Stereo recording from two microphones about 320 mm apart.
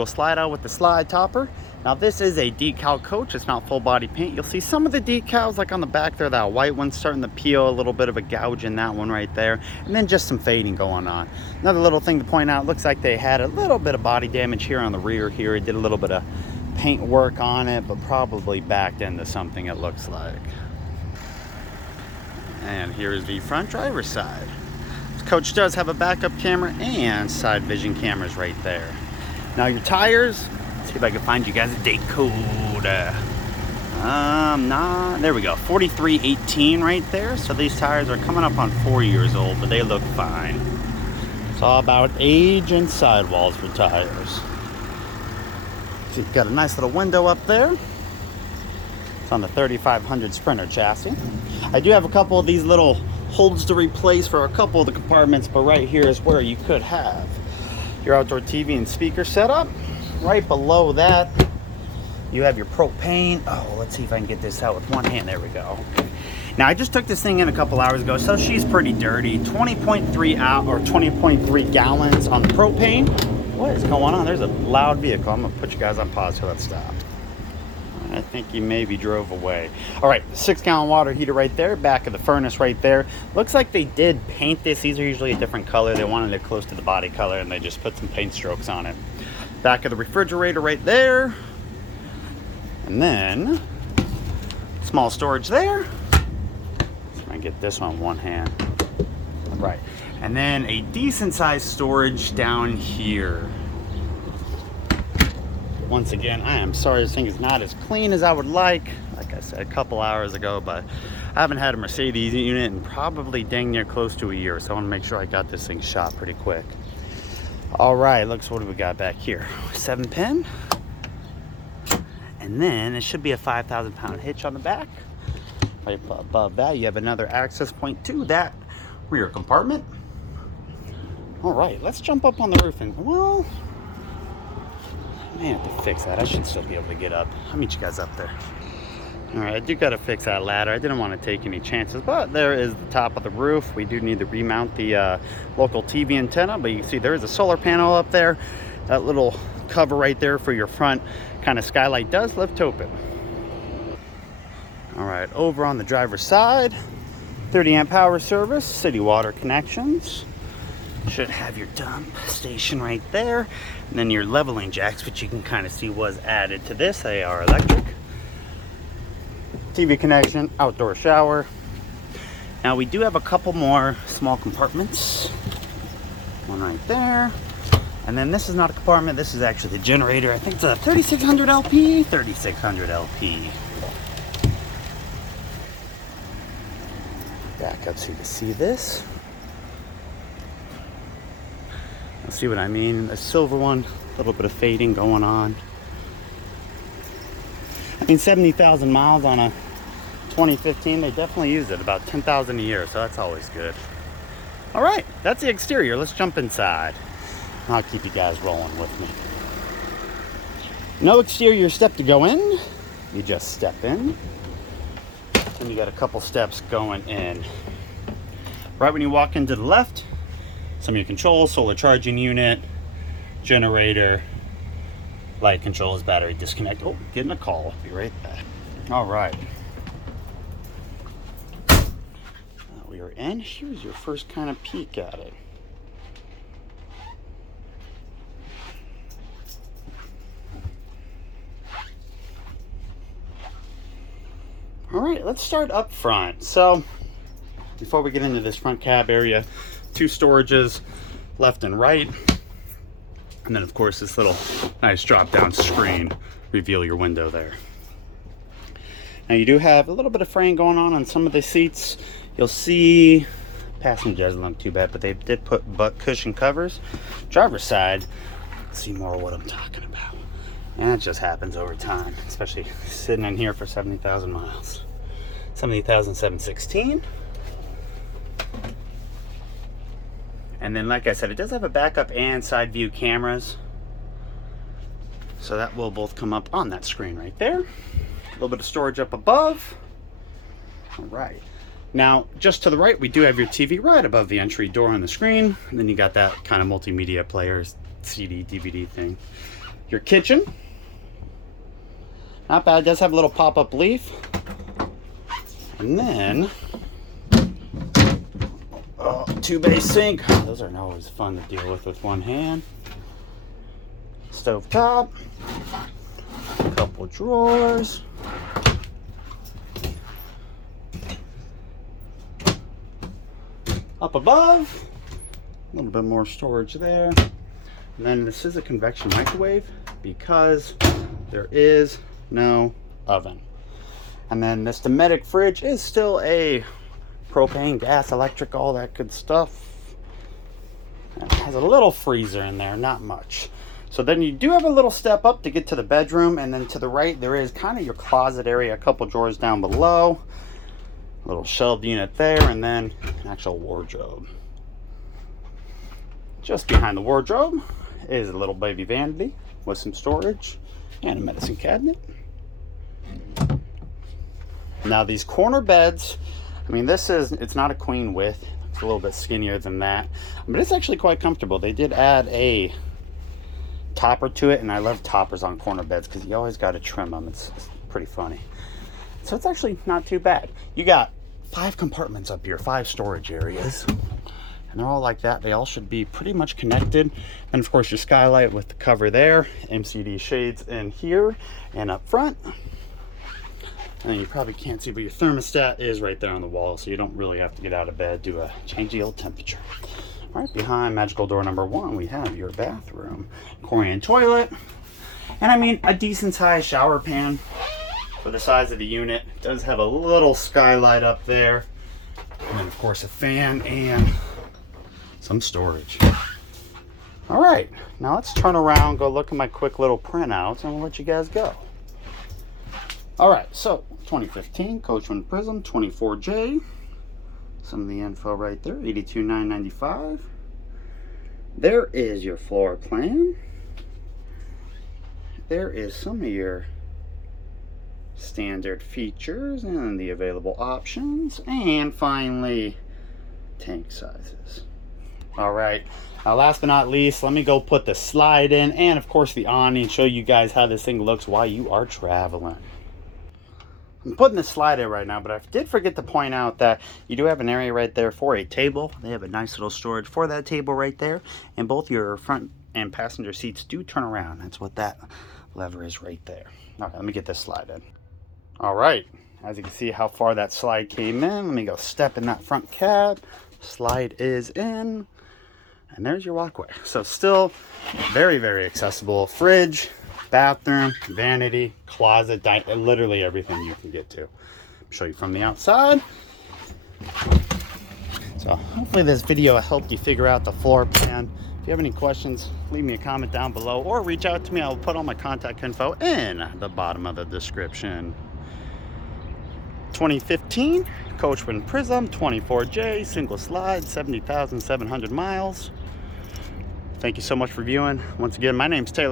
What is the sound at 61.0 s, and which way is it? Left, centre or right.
Speech, centre.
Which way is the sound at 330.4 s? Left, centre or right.
Left.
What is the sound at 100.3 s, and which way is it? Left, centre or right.
Speech, centre.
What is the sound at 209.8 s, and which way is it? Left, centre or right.
Vehicle, left.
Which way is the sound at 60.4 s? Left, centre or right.
Left.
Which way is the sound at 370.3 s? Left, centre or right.
Centre.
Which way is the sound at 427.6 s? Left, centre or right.
Centre.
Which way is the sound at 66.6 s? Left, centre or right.
Centre.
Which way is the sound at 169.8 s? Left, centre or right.
Centre.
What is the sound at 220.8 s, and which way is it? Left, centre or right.
Speech, right.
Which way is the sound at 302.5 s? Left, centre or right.
Centre.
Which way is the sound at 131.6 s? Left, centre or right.
Centre.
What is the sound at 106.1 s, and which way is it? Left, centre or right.
Speech, left.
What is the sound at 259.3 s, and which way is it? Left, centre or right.
Speech, left.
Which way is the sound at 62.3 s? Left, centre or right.
Centre.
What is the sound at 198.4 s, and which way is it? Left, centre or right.
Speech, left.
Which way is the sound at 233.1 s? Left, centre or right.
Centre.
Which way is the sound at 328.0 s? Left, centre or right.
Left.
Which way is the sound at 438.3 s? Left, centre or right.
Centre.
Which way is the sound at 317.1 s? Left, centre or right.
Centre.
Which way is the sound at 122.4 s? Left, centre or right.
Centre.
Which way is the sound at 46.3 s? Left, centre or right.
Centre.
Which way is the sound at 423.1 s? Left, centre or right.
Centre.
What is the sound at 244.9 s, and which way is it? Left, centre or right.
Speech, centre.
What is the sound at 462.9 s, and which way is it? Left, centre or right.
Speech, centre.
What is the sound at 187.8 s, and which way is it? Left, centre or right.
Speech, centre.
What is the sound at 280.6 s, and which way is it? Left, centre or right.
Speech, centre.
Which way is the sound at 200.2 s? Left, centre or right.
Centre.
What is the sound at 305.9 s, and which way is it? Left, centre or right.
Speech, centre.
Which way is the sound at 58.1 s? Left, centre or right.
Centre.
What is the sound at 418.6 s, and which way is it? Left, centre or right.
Speech, centre.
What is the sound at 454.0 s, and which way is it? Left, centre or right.
Speech, centre.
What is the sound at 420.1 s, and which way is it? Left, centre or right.
Speech, centre.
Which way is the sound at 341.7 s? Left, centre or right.
Centre.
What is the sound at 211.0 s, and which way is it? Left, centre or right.
Speech, centre.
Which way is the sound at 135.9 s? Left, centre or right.
Centre.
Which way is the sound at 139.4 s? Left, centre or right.
Centre.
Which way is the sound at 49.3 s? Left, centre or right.
Centre.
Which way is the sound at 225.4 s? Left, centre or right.
Centre.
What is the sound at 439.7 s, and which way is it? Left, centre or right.
Speech, centre.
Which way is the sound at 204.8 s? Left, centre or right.
Centre.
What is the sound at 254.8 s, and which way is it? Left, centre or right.
Speech, left.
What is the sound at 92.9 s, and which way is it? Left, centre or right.
Speech, centre.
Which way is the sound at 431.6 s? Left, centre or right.
Centre.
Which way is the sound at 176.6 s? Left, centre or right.
Centre.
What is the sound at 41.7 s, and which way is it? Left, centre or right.
Speech, centre.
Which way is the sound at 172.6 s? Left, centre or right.
Centre.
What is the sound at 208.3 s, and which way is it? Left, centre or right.
Speech, centre.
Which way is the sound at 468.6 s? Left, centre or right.
Centre.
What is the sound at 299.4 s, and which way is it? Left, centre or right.
Speech, left.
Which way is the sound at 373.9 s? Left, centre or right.
Centre.